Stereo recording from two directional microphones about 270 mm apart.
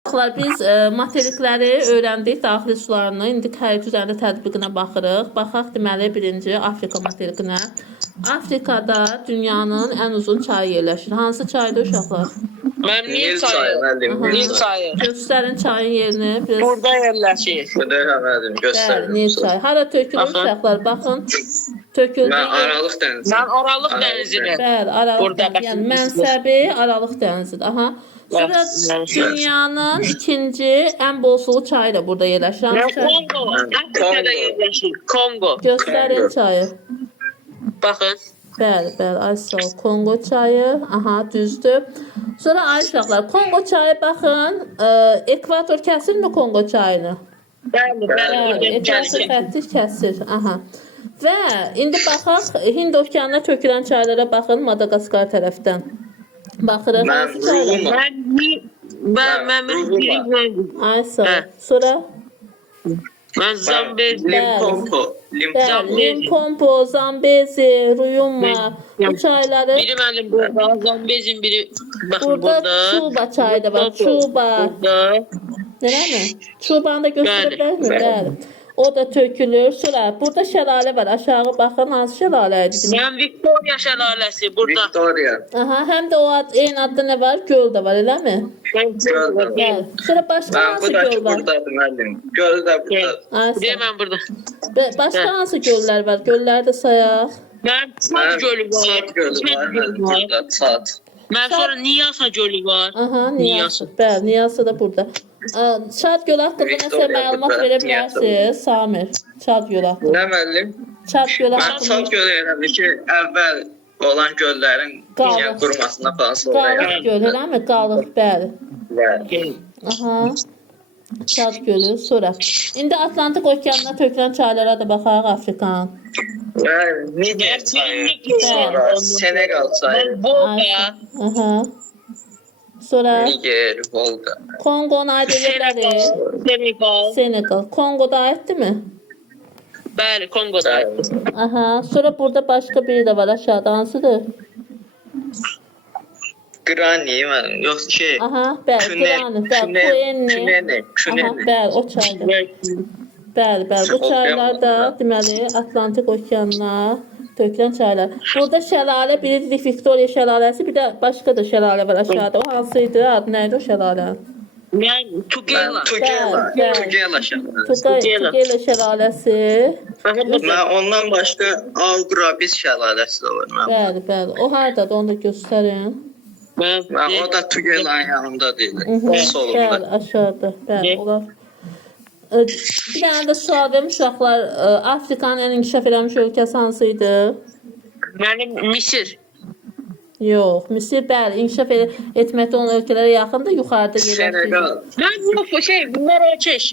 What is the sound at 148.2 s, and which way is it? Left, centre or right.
A woman's voice, right.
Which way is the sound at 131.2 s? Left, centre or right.
Right.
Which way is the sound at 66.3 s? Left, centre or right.
Right.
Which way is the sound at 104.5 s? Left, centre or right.
Right.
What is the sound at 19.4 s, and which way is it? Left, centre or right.
A woman's voice, right.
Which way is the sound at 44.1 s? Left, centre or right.
Right.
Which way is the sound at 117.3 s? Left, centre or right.
Right.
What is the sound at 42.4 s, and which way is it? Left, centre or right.
A woman's voice, centre.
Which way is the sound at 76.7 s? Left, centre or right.
Right.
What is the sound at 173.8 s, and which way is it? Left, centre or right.
Speech, right.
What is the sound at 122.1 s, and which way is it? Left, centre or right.
A woman's voice, right.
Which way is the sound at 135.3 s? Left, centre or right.
Centre.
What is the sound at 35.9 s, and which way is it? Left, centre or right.
Speech, right.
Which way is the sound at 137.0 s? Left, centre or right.
Right.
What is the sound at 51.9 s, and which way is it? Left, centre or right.
A man's voice, centre.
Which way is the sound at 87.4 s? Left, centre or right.
Right.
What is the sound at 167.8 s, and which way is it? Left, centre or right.
Speech, centre.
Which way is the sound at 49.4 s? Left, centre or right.
Right.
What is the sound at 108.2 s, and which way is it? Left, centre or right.
A woman's voice, right.